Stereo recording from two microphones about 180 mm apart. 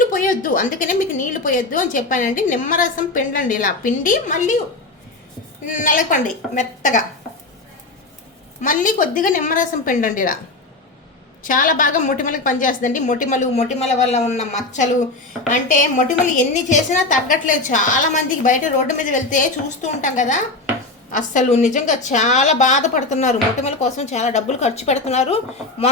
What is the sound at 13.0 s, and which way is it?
A woman's voice, 45° left (ahead or behind).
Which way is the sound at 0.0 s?
45° left (ahead or behind).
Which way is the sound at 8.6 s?
45° left (ahead or behind).